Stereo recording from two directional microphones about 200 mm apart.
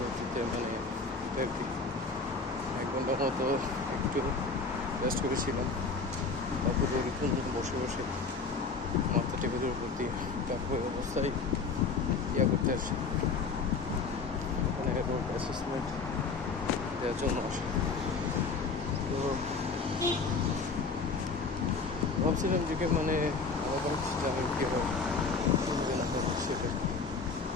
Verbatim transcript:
মানে এক ঘন্টার মতো একটু রেস্ট করেছিলাম। তারপর বসে বসে মাথা টেবিলের উপর দিয়ে তারপর অবস্থায় ইয়া করতে আসছি, মানে রোড অ্যাসেসমেন্ট দেওয়ার জন্য আসে। তো ভাবছিলাম যে মানে আমার কিছু জানার কী হয় সেটা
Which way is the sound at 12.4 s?
40° right (ahead or behind).